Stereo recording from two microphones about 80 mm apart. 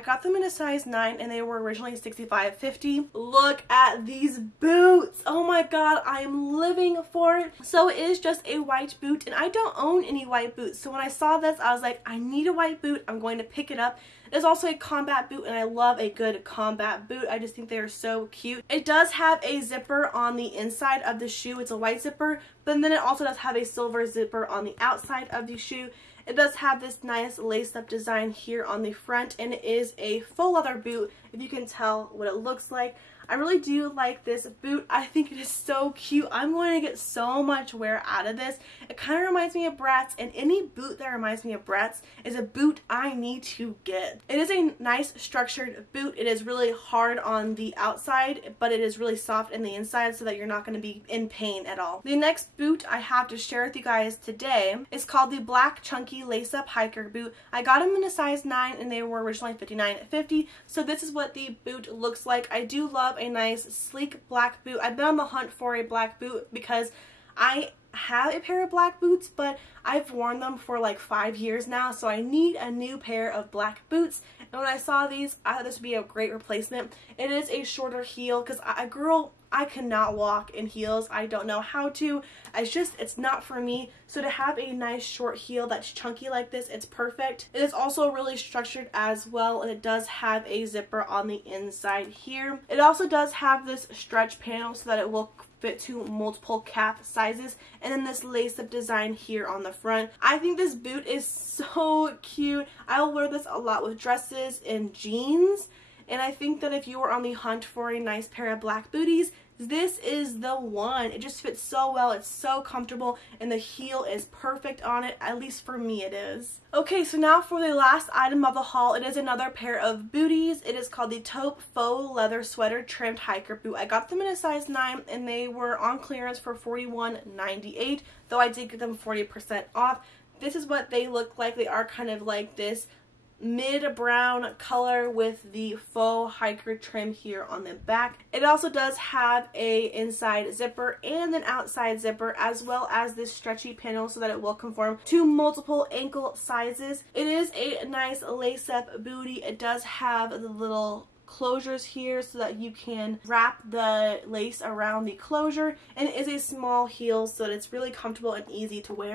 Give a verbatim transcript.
Got them in a size nine and they were originally sixty-five fifty. Look at these boots. Oh my god, I am living for it. So it is just a white boot and I don't own any white boots. So when I saw this, I was like, I need a white boot. I'm going to pick it up. It's also a combat boot and I love a good combat boot. I just think they are so cute. It does have a zipper on the inside of the shoe. It's a white zipper, but then it also does have a silver zipper on the outside of the shoe. It does have this nice lace up design here on the front and it is a full leather boot if you can tell what it looks like. I really do like this boot. I think it is so cute. I'm going to get so much wear out of this. It kind of reminds me of Bratz, and any boot that reminds me of Bratz is a boot I need to get. It is a nice structured boot. It is really hard on the outside, but it is really soft in the inside so that you're not going to be in pain at all. The next boot I have to share with you guys today is called the Black Chunky Lace Up Hiker Boot. I got them in a size nine and they were originally fifty-nine fifty. So this is what the boot looks like. I do love a nice sleek black boot. I've been on the hunt for a black boot because I have a pair of black boots, but I've worn them for like five years now, so I need a new pair of black boots. And when I saw these, I thought this would be a great replacement. It is a shorter heel because I, girl, I cannot walk in heels. I don't know how to. It's just, it's not for me. So to have a nice short heel that's chunky like this, it's perfect. It is also really structured as well, and it does have a zipper on the inside here. It also does have this stretch panel so that it will fit to multiple calf sizes, and then this lace-up design here on the front. I think this boot is so cute. I'll wear this a lot with dresses and jeans, and I think that if you are on the hunt for a nice pair of black booties, this is the one. It just fits so well. It's so comfortable and the heel is perfect on it. At least for me it is. Okay, so now for the last item of the haul. It is another pair of booties. It is called the Taupe Faux Leather Sweater Trimmed Hiker Boot. I got them in a size nine and they were on clearance for forty-one ninety-eight, though I did get them forty percent off. This is what they look like. They are kind of like this mid brown color with the faux hiker trim here on the back. It also does have a inside zipper and an outside zipper, as well as this stretchy panel so that it will conform to multiple ankle sizes. It is a nice lace up booty. It does have the little closures here so that you can wrap the lace around the closure, and it is a small heel so that it's really comfortable and easy to wear.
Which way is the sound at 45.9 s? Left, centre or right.
Centre.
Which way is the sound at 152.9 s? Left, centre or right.
Right.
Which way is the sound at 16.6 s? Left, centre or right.
Centre.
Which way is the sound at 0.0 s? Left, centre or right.
Centre.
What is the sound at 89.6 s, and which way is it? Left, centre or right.
A woman's voice, centre.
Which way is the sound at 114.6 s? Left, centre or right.
Centre.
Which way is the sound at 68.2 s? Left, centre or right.
Centre.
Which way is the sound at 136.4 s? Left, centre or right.
Centre.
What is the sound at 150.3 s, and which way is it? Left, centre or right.
Speech, centre.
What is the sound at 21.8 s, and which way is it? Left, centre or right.
A woman's voice, centre.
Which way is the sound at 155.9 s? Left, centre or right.
Centre.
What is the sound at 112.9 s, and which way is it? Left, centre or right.
A woman's voice, centre.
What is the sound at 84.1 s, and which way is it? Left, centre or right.
A woman's voice, left.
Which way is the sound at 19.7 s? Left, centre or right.
Centre.